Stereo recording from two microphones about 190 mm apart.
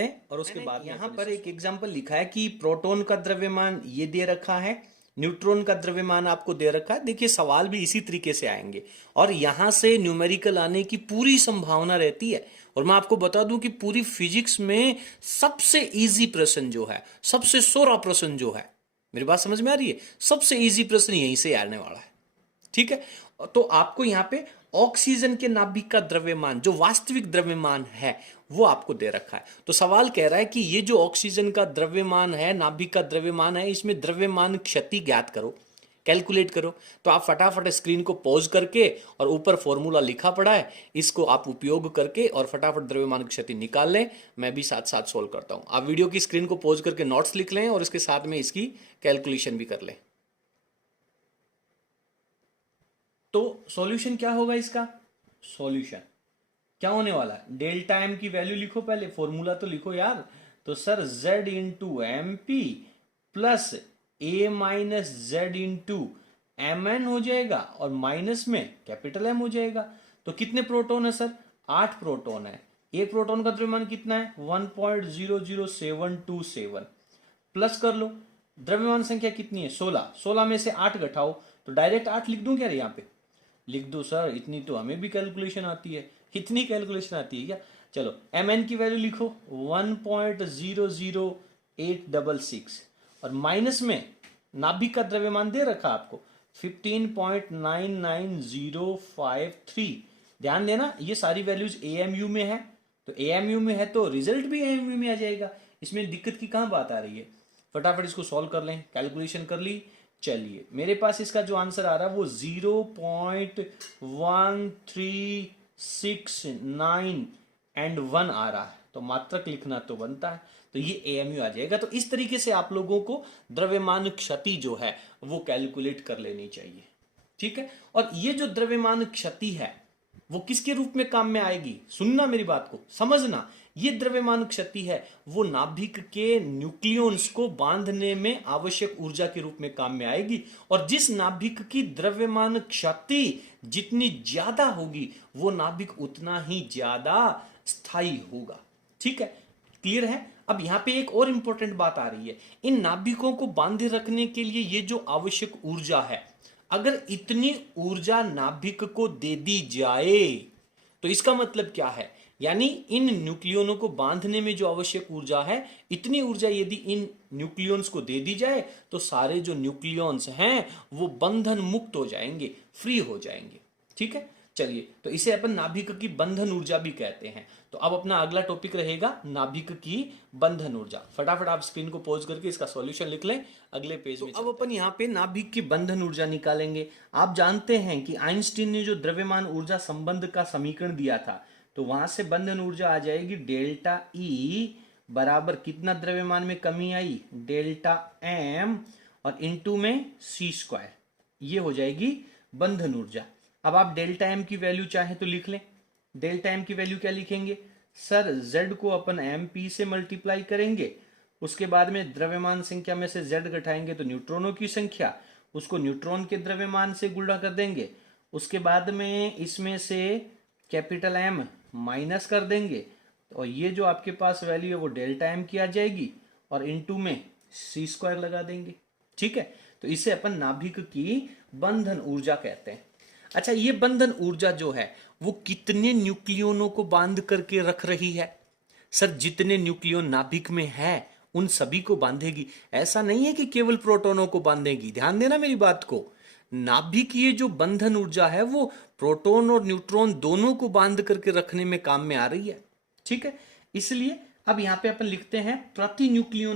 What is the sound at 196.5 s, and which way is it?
Speech, 60° right (ahead or behind).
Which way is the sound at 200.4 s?
55° right (ahead or behind).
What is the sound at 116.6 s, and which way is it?
Speech, 35° right (ahead or behind).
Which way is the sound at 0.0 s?
45° right (ahead or behind).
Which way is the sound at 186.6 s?
65° right (ahead or behind).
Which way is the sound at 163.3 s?
40° right (ahead or behind).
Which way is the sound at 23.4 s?
50° right (ahead or behind).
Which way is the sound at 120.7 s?
40° right (ahead or behind).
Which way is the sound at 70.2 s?
40° right (ahead or behind).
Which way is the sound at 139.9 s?
40° right (ahead or behind).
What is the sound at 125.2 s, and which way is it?
Speech, 40° right (ahead or behind).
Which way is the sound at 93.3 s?
30° right (ahead or behind).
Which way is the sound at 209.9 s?
55° right (ahead or behind).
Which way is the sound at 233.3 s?
70° right (ahead or behind).